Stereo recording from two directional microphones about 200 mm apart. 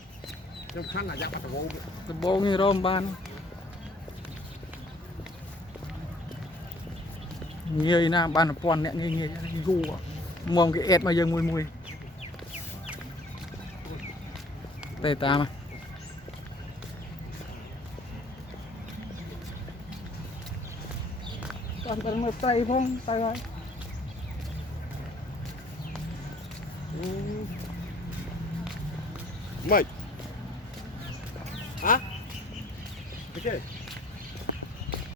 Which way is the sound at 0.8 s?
55° left (ahead or behind).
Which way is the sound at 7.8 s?
25° left (ahead or behind).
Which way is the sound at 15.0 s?
25° left (ahead or behind).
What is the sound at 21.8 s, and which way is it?
Speech, 25° left (ahead or behind).